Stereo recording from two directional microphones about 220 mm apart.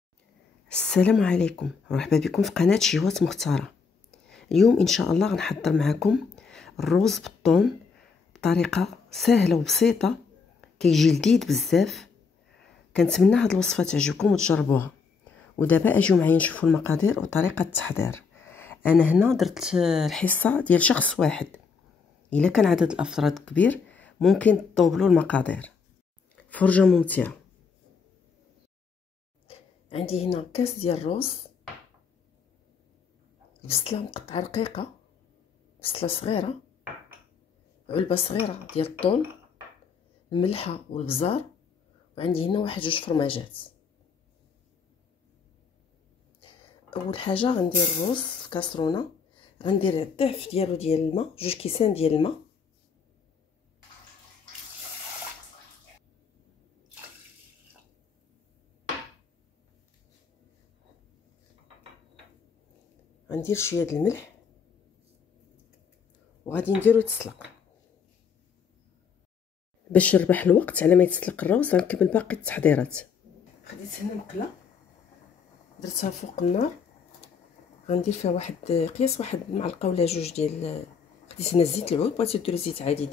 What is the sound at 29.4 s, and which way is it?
Speech, 25° left (ahead or behind).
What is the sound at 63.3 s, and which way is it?
Speech, 10° left (ahead or behind).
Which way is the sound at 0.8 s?
5° left (ahead or behind).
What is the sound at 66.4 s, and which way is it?
Speech, 10° left (ahead or behind).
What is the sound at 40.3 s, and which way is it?
Speech, 25° left (ahead or behind).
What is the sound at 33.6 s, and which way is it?
Speech, 25° left (ahead or behind).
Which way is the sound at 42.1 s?
25° left (ahead or behind).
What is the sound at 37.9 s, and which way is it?
Speech, 25° left (ahead or behind).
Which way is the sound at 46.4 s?
25° left (ahead or behind).